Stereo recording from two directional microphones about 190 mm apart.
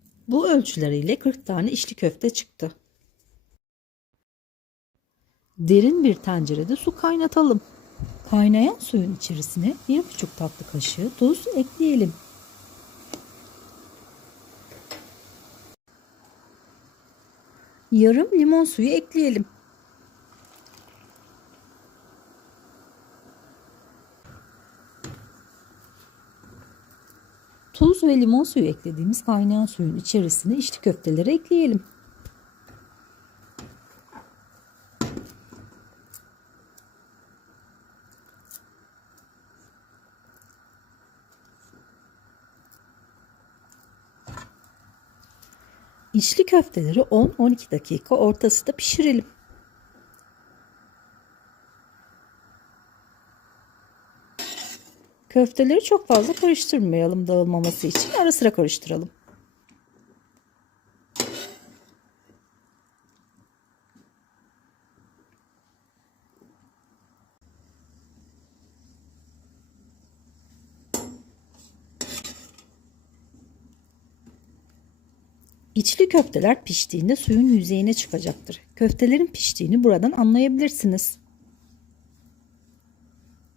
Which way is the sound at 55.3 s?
45° left (ahead or behind).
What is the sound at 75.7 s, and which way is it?
Speech, 45° left (ahead or behind).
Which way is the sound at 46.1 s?
50° left (ahead or behind).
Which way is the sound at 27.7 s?
35° left (ahead or behind).